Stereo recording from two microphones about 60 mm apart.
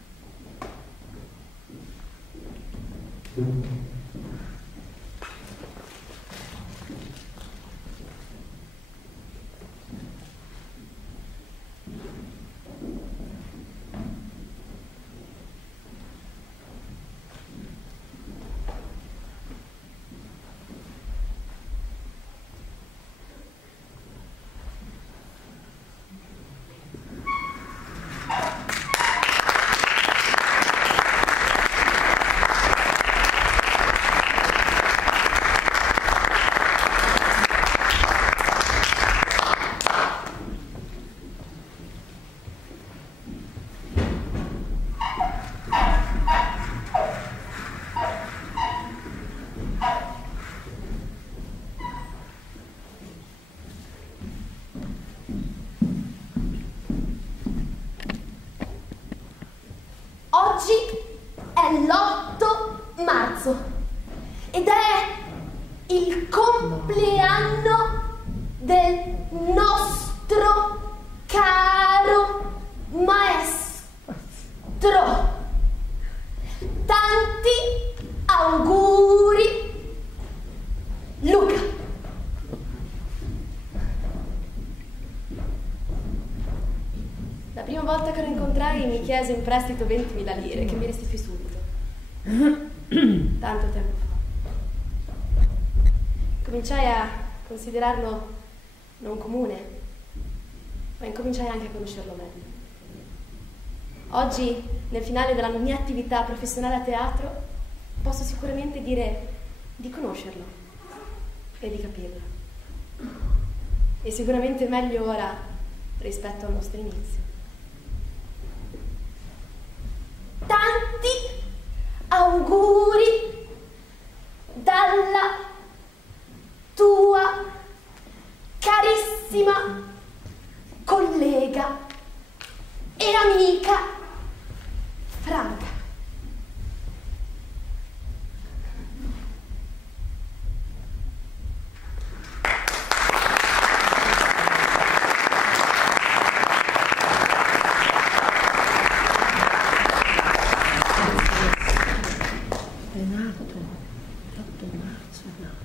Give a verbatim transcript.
Oggi è l'otto marzo ed è il compleanno del nostro caro maestro. Tanti auguri, Luca. La prima volta che lo incontrai mi chiese in prestito ventimila lire che mi restituì subito. Tanto tempo fa. Cominciai a considerarlo non comune, ma incominciai anche a conoscerlo meglio. Oggi, nel finale della mia attività professionale a teatro, posso sicuramente dire di conoscerlo e di capirlo. E sicuramente meglio ora rispetto al nostro inizio. Tanti auguri dalla tua carissima collega e amica Franca.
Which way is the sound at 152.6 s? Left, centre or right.
Left.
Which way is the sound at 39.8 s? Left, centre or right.
Centre.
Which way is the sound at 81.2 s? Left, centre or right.
Centre.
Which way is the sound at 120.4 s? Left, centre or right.
Centre.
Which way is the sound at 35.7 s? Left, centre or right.
Left.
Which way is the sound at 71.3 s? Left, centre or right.
Centre.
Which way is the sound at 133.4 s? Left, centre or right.
Centre.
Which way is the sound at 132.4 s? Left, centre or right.
Left.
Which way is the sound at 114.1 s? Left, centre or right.
Centre.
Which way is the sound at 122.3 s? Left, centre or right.
Centre.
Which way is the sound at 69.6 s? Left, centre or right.
Centre.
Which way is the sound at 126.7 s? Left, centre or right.
Centre.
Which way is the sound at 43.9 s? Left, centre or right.
Centre.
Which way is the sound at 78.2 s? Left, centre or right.
Centre.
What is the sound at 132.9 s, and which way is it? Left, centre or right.
A child's voice, centre.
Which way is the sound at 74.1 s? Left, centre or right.
Left.